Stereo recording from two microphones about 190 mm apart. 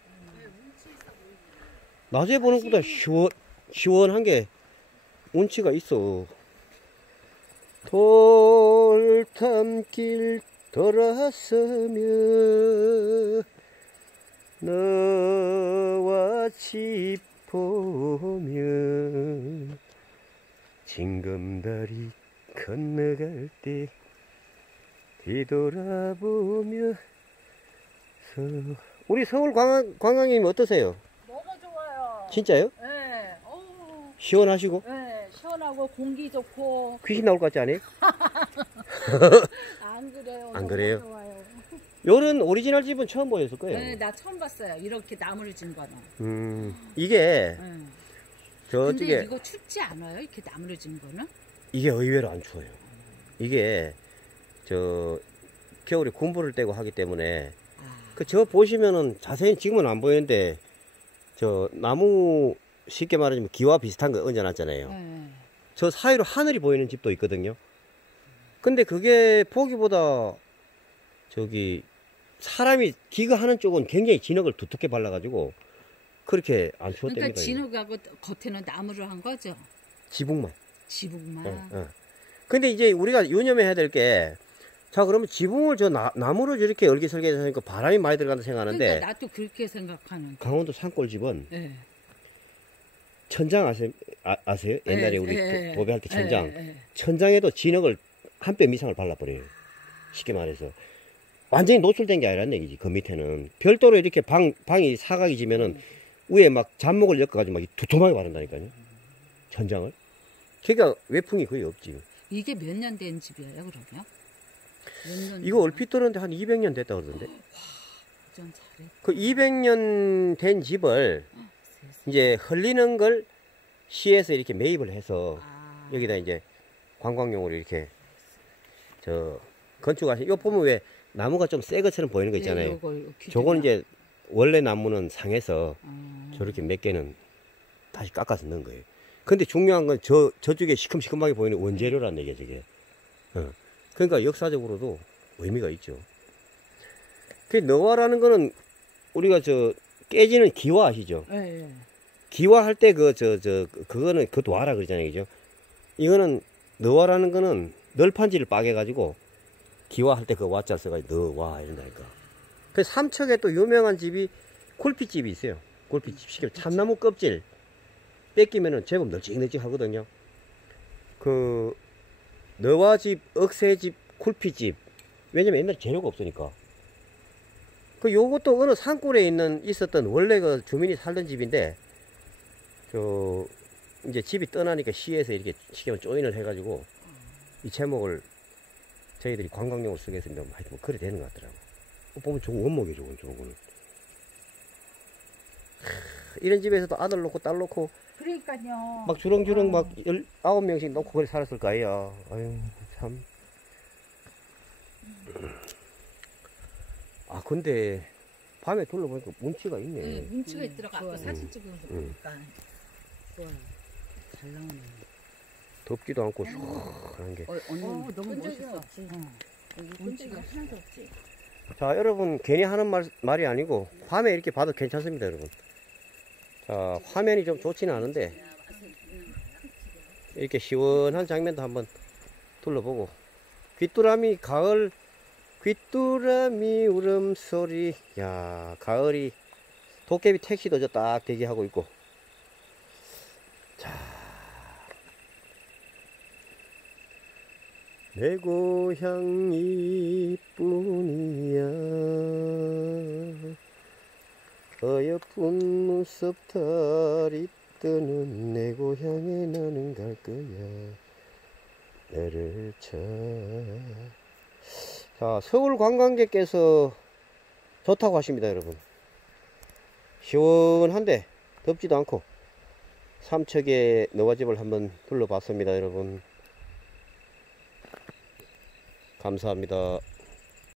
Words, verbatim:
낮에 보는 것보다 시원, 시원한 게 운치가 있어. 돌탐길 돌아서며 너와 집 보며 징검다리 건너갈 때 뒤돌아보며 서... 우리 서울 관광, 관광님 어떠세요? 너무 좋아요. 진짜요? 네. 어우. 시원하시고? 네, 시원하고 공기 좋고. 귀신 나올 것 같지 않아요? 안 그래요. 안 그래요? 좋아요. 요런 오리지널 집은 처음 보였을 거예요. 네, 나 처음 봤어요. 이렇게 나무를 진 거는. 음, 이게 네. 저쪽에. 근데 이거 춥지 않아요? 이렇게 나무를 진 거는? 이게 의외로 안 추워요. 이게 저 겨울에 군부를 떼고 하기 때문에 아. 그 저 보시면은 자세히 지금은 안 보이는데 저 나무 쉽게 말하자면 기와 비슷한 거 얹어놨잖아요. 네. 저 사이로 하늘이 보이는 집도 있거든요. 근데 그게 보기보다 저기 사람이 기거하는 쪽은 굉장히 진흙을 두텁게 발라가지고 그렇게 안 추웠답니다. 그러니까 진흙하고 겉에는 나무를 한 거죠? 지붕만. 지붕만. 어, 어. 근데 이제 우리가 유념해야 될 게, 자 그러면 지붕을 저 나, 나무로 저렇게 얼기설계 하니까 바람이 많이 들어간다 생각하는데. 그러니까 나도 그렇게 생각하는. 강원도 산골집은 네. 천장 아세요? 아, 아세요? 옛날에 네, 우리 네, 도배할 때 천장. 네, 네. 천장에도 진흙을 한 뼘 이상을 발라버려요. 쉽게 말해서. 완전히 노출된 게 아니라는 얘기지. 그 밑에는 별도로 이렇게 방, 방이 사각이 지면은 음. 위에 막 잡목을 엮어가지고 막 두툼하게 바른다니까요. 천장을. 그러니까 외풍이 거의 없지. 이게 몇 년 된 집이에요, 그러면? 몇 년 이거 얼핏 들었는데 한 이백 년 됐다 그러던데. 와, 좀 잘했다. 그 이백 년 된 집을 어, 이제 흘리는 걸 시에서 이렇게 매입을 해서 아. 여기다 이제 관광용으로 이렇게 저 건축하신. 이거 보면 왜 나무가 좀 새 것처럼 보이는 거 있잖아요. 네, 저건 이제 원래 나무는 상해서 음. 저렇게 몇 개는 다시 깎아서 넣은 거예요. 근데 중요한 건 저, 저쪽에 시큼시큼하게 보이는 원재료란 얘기야, 저게. 어. 그러니까 역사적으로도 의미가 있죠. 그 너와라는 거는 우리가 저 깨지는 기와 아시죠? 네, 네. 기와 할 때 그, 저, 저, 그거는 그 도화라 그러잖아요, 그죠? 이거는 너와라는 거는 널판지를 빠개가지고 기와 할 때 그 와자 써가지고 너와 이런다니까. 그 삼척에 또 유명한 집이 굴핏집이 있어요. 굴핏집 시계 참나무 껍질 뺏기면은 제법 널찍널찍 하거든요. 그 너와집, 억새집, 굴핏집. 왜냐면 옛날에 재료가 없으니까. 그 요것도 어느 산골에 있는 있었던 원래 그 주민이 살던 집인데 저 이제 집이 떠나니까 시에서 이렇게 시계만 조인을 해가지고 이 제목을 저희들이 관광용으로 쓰겠습니다. 하여튼 뭐 그래 되는 것 같더라고. 보면 좋은 원목이죠, 저런 거는. 이런 집에서도 아들 놓고 딸 놓고. 그러니까요. 막 주렁주렁 어. 막 열아홉 명씩 놓고 그래 살았을 거 아니야. 아유, 참. 아, 근데 밤에 둘러보니까 문치가 있네. 네, 문치가 있더라고. 아까 사진 찍은 거 보니까. 좋아요. 잘 나오네. 덥지도 않고 시원한 게. 어, 언니 어, 너무 멋있어. 없지. 어. 문치가 하나도 없지. 자, 여러분 괜히 하는 말, 말이 아니고 밤에 이렇게 봐도 괜찮습니다, 여러분. 자, 화면이 좀 좋지는 않은데 이렇게 시원한 장면도 한번 둘러보고. 귀뚜라미 가을, 귀뚜라미 울음소리. 야, 가을이 도깨비 택시도 저 딱 대기하고 있고. 자, 내 고향 이뿐이야 어여쁜 눈썹달이 뜨는 내 고향에 나는 갈 거야 너를 찾아. 자, 서울 관광객께서 좋다고 하십니다, 여러분. 시원한데 덥지도 않고 삼척의 너와집을 한번 둘러봤습니다, 여러분. 감사합니다.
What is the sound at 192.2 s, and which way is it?
Speech, 25° left (ahead or behind).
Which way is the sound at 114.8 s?
25° left (ahead or behind).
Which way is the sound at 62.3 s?
30° left (ahead or behind).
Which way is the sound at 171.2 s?
15° left (ahead or behind).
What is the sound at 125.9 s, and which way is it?
Speech, 25° left (ahead or behind).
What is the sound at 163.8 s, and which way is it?
Speech, 20° left (ahead or behind).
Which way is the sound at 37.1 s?
10° left (ahead or behind).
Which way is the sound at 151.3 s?
60° left (ahead or behind).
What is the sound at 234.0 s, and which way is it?
Mantra, centre (ahead or behind).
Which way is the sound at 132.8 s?
50° left (ahead or behind).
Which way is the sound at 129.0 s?
25° left (ahead or behind).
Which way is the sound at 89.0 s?
55° left (ahead or behind).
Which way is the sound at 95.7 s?
40° left (ahead or behind).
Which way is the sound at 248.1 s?
Centre (ahead or behind).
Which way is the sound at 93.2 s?
40° left (ahead or behind).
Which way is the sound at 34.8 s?
15° right (ahead or behind).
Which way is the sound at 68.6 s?
30° left (ahead or behind).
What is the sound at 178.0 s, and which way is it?
Speech, 20° left (ahead or behind).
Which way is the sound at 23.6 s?
10° left (ahead or behind).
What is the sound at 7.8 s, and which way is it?
Mantra, 25° left (ahead or behind).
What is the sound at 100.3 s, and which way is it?
Speech, 40° left (ahead or behind).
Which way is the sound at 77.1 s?
65° left (ahead or behind).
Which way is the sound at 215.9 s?
5° left (ahead or behind).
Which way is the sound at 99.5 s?
65° left (ahead or behind).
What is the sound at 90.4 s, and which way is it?
Speech, 40° left (ahead or behind).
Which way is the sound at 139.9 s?
20° left (ahead or behind).